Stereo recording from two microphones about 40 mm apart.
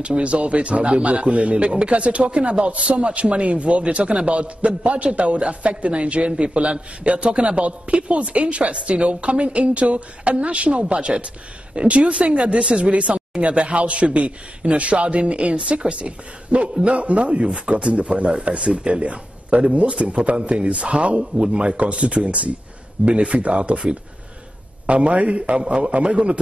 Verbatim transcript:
to resolve it in that manner. Because you're talking about so much money involved. You're talking about the budget that would affect the Nigerian people, and they're talking about people's interest, you know, coming into a national budget. Do you think that this is really something that the House should be, you know, shrouding in secrecy? No, now, now you've gotten the point I, I said earlier. That the most important thing is how would my constituency benefit out of it? Am I, am, am I going to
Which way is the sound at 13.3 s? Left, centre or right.
Right.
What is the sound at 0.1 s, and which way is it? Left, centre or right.
A man's voice, right.